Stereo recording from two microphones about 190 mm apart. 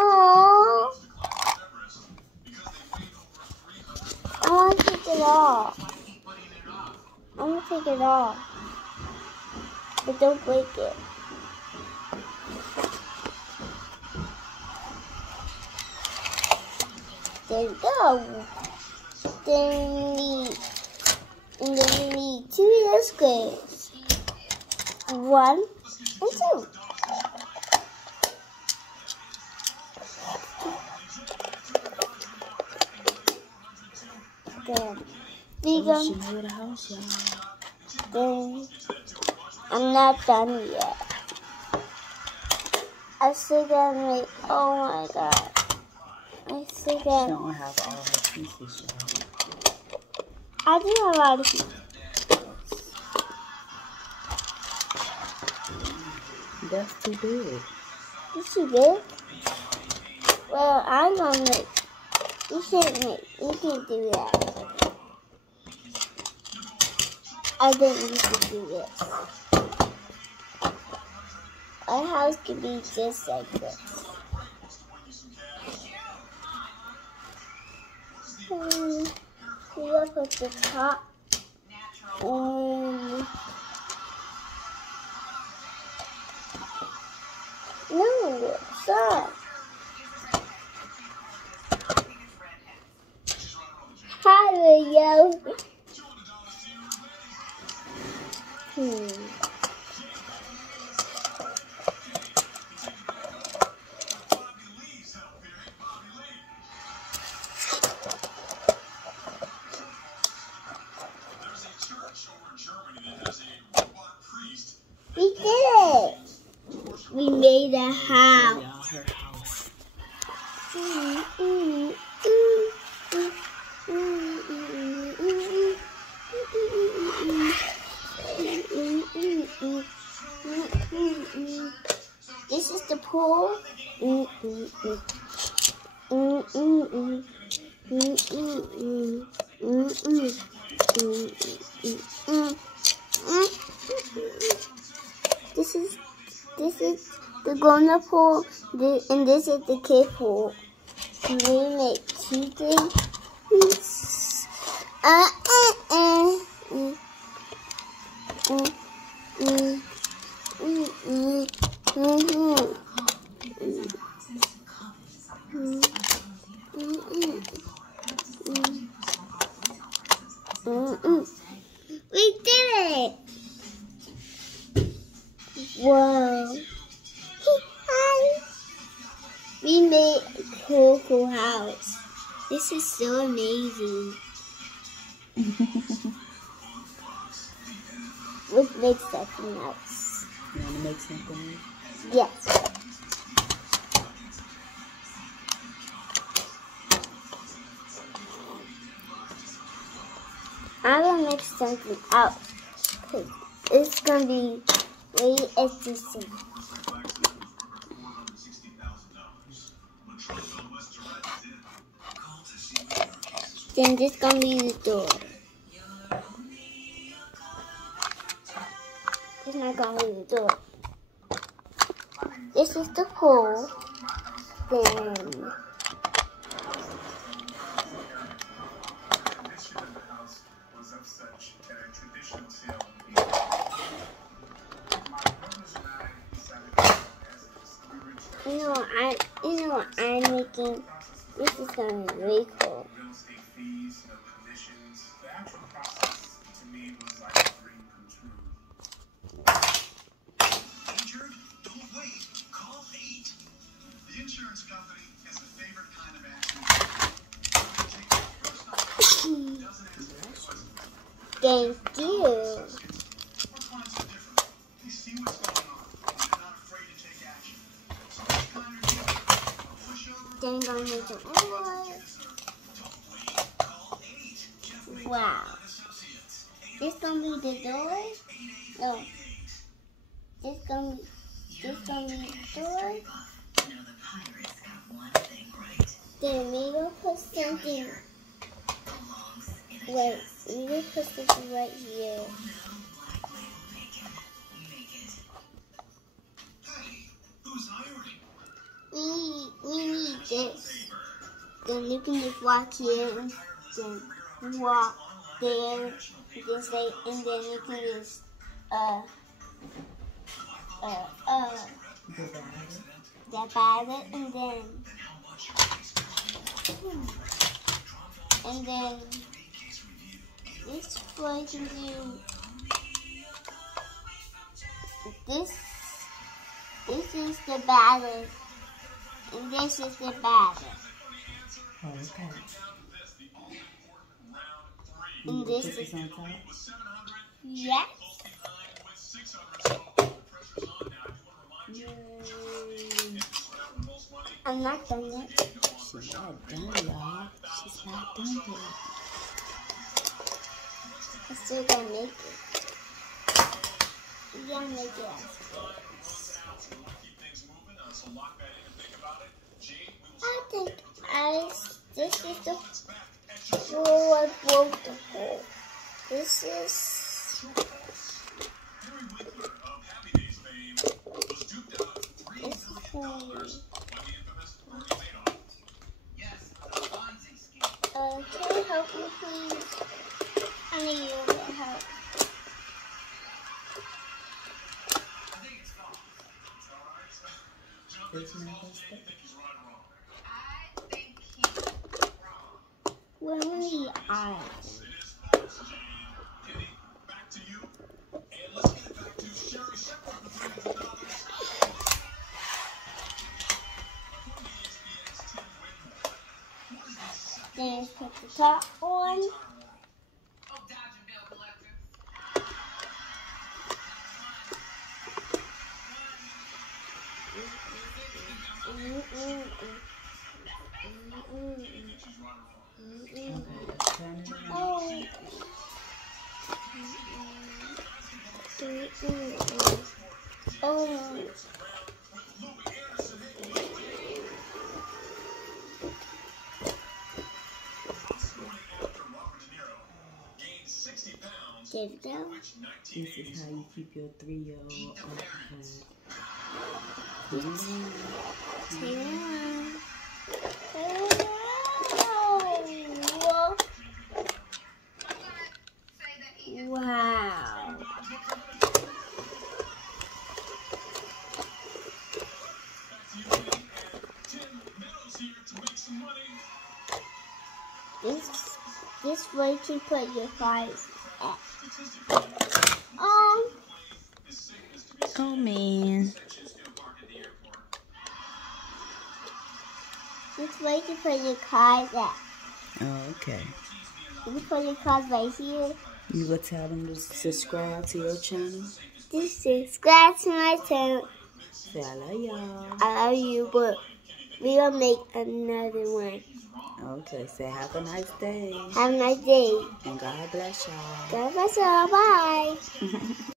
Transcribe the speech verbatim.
Aww. I want to take it off. I want to take it off. But don't break it. There we go. Then we need, and then we need two little squares. One and two. Then we go. Then I'm not done yet. I still gotta make. Oh my god. I still got. You don't have all the pieces yet. I do have a lot of pieces. That's too big. That's too big? Well, I'm gonna make. You can't make. You can't do that. I think you should do this. Our house could be just like this. Um, we look at the top. Um, no, stop. Hi, Leo. Hmm. We did it! We made a house. Her house. Mm, mm, mm, mm, mm, mm, mm, mm. This is the pool. Mm, mm, mm. Mm, mm, mm. Mm, mm, mm. Mm, mm. Mm, mm, mm. This is this is the grown-up pool, and this is the kid pool. And we make two things. Uh, uh, uh. Mm, mm, mm, mm, mm, mm, mm, mm. We did it! Whoa. Hi. We made a cool, cool house. This is so amazing. Let's make something else. You want to make something else? Yes. I'm going to make something else. Because it's going to be way interesting. Then this is going to be the door. It's not going to be the door. This is the pool. Then You know, I, you know what I'm making? This is gonna be really cool. Injured? Don't wait. Call eight. The insurance company is a favorite kind of accident. Thank you. Then I'm going to make some more. Wow. This gonna be the door? No. This gonna be this gonna be the door. Then we will put something. Wait, we will put something right here. We we need this. Then you can just walk here and then walk there. This way, and then you can just uh uh uh that by it, and then hmm, and then this way you can do this. This is the batter, and this is the batter. Okay. And this is on top? Yes. Mm. I'm not done yet. She's not done, y'all. She's not done yet. I still gotta make it. We gotta make it as I think I. This is the. Oh, I broke the hole. This is. This is for Uh, can you help me, please? I need a little bit of help. Where are the eyes? Then put the top on. Mm -mm -mm. Mm -mm -mm. Oh. Mm -mm. Oh. There we go. This is how you keep your three-year-old occupied. Ten. Ten. Wow. This this way to put your fries at. Um. Oh man. This way to put your cars at. Oh, okay. You put your cars right here. You will tell them to subscribe to your channel? Just subscribe to my channel. Say I love y'all. I love you, but we will make another one. Okay, say have a nice day. Have a nice day. And God bless y'all. God bless y'all. Bye.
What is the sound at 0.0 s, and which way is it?
Babbling, 5° left (ahead or behind).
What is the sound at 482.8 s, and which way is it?
Speech, 65° left (ahead or behind).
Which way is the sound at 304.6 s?
5° left (ahead or behind).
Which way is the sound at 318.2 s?
25° left (ahead or behind).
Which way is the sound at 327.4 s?
20° left (ahead or behind).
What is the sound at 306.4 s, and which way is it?
Speech, 25° left (ahead or behind).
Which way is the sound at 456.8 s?
25° left (ahead or behind).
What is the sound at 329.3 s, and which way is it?
Speech, 25° left (ahead or behind).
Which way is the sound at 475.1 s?
70° left (ahead or behind).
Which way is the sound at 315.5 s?
25° left (ahead or behind).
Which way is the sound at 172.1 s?
Centre (ahead or behind).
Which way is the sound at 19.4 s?
20° right (ahead or behind).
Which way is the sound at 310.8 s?
30° left (ahead or behind).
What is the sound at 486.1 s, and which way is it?
Speech, 55° left (ahead or behind).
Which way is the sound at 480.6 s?
30° left (ahead or behind).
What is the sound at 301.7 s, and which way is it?
A child's voice, 25° left (ahead or behind).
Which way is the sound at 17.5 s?
5° right (ahead or behind).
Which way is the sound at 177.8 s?
5° left (ahead or behind).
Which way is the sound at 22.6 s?
15° right (ahead or behind).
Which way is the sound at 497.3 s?
10° left (ahead or behind).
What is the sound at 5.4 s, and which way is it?
Child singing, 5° right (ahead or behind).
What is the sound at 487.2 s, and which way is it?
A child's voice, 25° left (ahead or behind).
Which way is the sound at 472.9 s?
20° left (ahead or behind).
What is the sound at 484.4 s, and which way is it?
A child's voice, 20° left (ahead or behind).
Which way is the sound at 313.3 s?
20° left (ahead or behind).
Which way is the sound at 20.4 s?
50° right (ahead or behind).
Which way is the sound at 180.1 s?
15° left (ahead or behind).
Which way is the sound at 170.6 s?
5° right (ahead or behind).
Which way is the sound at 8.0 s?
Centre (ahead or behind).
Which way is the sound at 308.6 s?
20° left (ahead or behind).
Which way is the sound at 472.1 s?
Centre (ahead or behind).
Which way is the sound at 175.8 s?
Centre (ahead or behind).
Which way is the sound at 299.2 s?
20° left (ahead or behind).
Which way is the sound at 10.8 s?
Centre (ahead or behind).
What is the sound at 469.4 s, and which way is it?
Speech, 25° left (ahead or behind).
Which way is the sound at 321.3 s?
20° left (ahead or behind).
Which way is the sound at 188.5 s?
10° left (ahead or behind).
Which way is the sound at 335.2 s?
25° left (ahead or behind).